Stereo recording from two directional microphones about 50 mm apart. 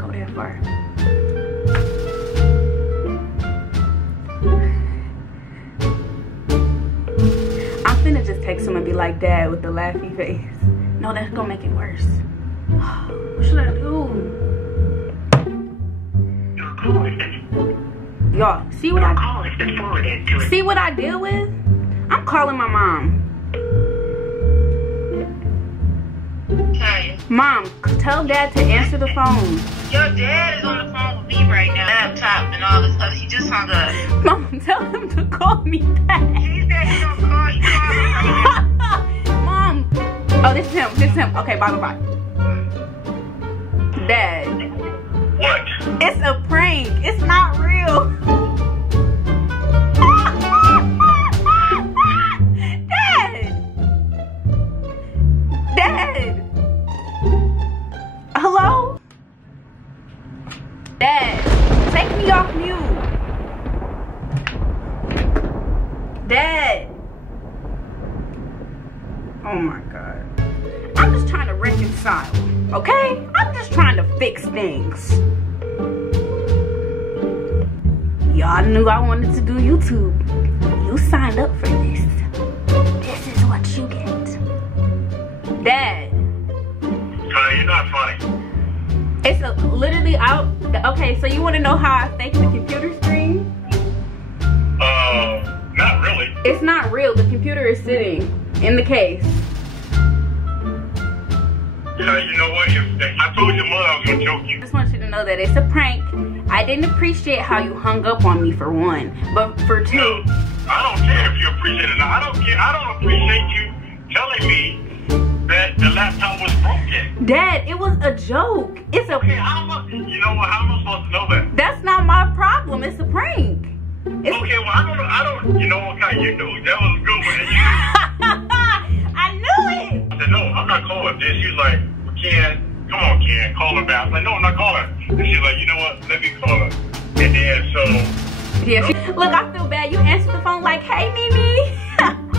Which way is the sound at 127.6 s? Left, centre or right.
Centre.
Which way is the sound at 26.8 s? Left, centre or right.
Left.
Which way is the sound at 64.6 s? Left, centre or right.
Left.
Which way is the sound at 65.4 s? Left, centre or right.
Left.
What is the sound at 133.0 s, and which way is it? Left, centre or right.
Speech, left.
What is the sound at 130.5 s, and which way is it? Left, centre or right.
Radio, left.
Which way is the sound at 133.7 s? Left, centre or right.
Right.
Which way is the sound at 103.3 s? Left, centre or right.
Left.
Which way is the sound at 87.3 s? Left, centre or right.
Left.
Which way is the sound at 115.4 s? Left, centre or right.
Left.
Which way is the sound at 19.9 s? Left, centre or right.
Left.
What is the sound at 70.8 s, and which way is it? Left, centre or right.
Music, centre.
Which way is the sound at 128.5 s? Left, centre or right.
Centre.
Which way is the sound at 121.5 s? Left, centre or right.
Centre.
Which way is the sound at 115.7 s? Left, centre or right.
Centre.